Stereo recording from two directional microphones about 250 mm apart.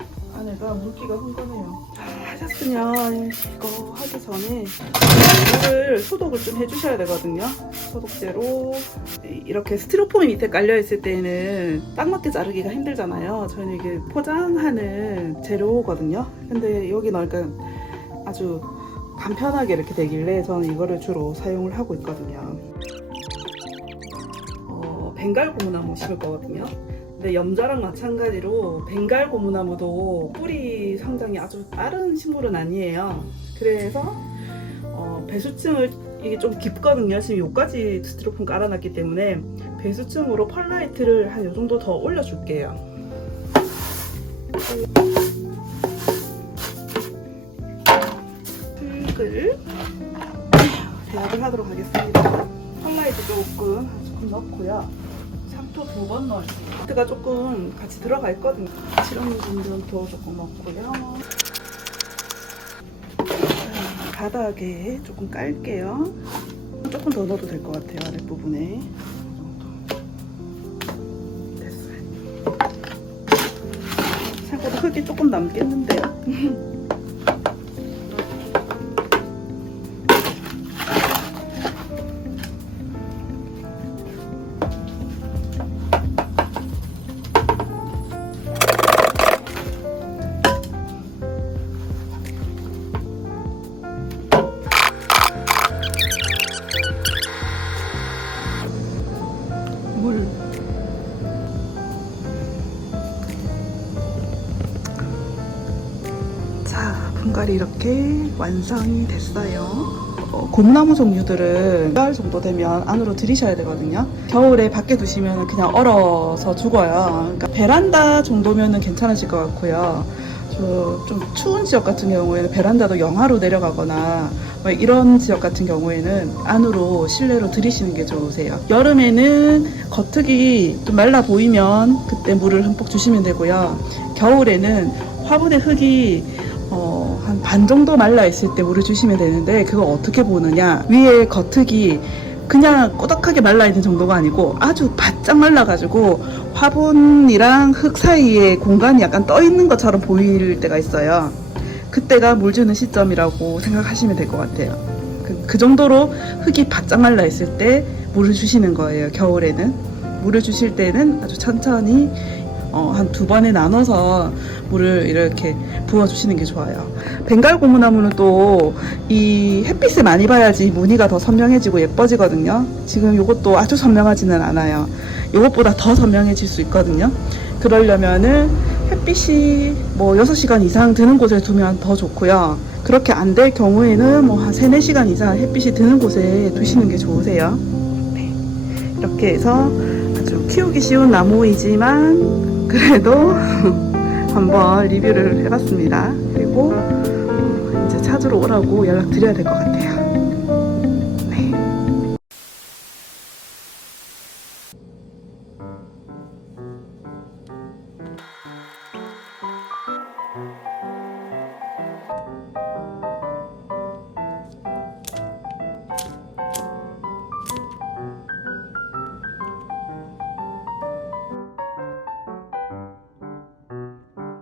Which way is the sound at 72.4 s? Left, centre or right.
Centre.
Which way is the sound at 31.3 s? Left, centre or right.
Right.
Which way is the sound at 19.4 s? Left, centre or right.
Centre.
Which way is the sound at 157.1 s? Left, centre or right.
Centre.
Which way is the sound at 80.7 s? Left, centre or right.
Centre.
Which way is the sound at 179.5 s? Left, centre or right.
Centre.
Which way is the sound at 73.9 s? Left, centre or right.
Centre.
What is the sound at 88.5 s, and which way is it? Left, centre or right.
Music, centre.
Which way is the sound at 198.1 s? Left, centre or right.
Centre.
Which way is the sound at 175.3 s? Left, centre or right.
Right.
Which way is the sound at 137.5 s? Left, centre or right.
Centre.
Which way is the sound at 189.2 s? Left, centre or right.
Centre.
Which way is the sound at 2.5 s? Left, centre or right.
Centre.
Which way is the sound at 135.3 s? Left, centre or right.
Right.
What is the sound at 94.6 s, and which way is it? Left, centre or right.
Music, centre.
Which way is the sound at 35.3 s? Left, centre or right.
Right.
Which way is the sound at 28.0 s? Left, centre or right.
Right.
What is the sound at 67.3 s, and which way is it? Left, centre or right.
Speech, centre.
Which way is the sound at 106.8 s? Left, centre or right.
Centre.